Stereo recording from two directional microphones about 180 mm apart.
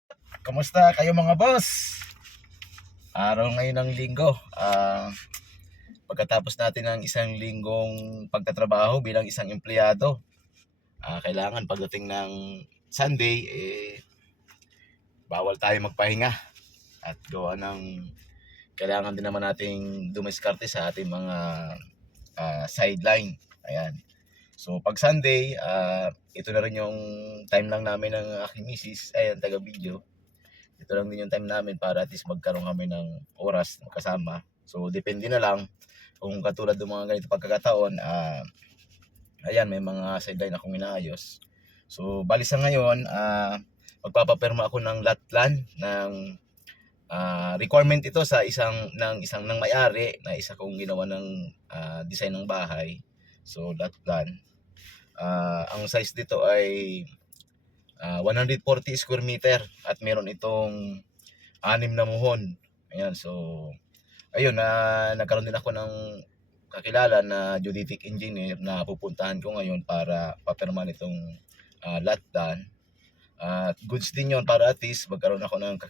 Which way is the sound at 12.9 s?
40° left (ahead or behind).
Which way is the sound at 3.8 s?
30° left (ahead or behind).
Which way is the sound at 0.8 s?
5° left (ahead or behind).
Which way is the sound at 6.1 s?
25° left (ahead or behind).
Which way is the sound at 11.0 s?
30° left (ahead or behind).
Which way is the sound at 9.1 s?
25° left (ahead or behind).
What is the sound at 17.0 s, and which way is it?
Speech, 30° left (ahead or behind).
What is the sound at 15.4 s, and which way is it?
Speech, 50° left (ahead or behind).